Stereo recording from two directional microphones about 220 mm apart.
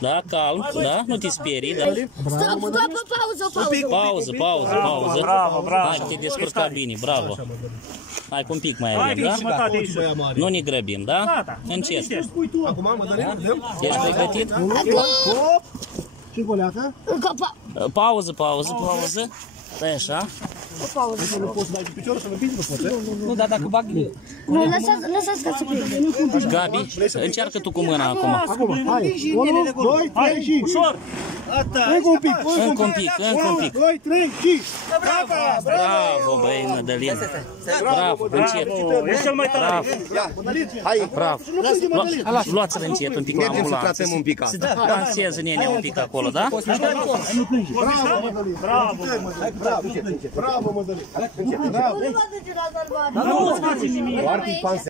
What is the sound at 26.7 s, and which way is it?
Speech, 55° left (ahead or behind).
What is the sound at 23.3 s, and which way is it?
Speech, 30° left (ahead or behind).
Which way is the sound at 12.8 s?
55° left (ahead or behind).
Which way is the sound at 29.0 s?
40° left (ahead or behind).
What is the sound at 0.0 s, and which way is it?
A man's voice, 30° left (ahead or behind).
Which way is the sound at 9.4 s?
35° left (ahead or behind).